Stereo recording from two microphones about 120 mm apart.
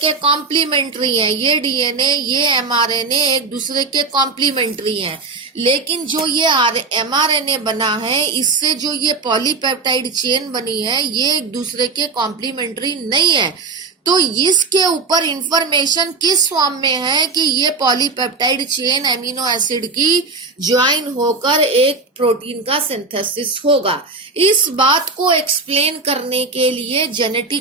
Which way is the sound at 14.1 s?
35° right (ahead or behind).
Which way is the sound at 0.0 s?
45° right (ahead or behind).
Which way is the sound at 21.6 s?
55° right (ahead or behind).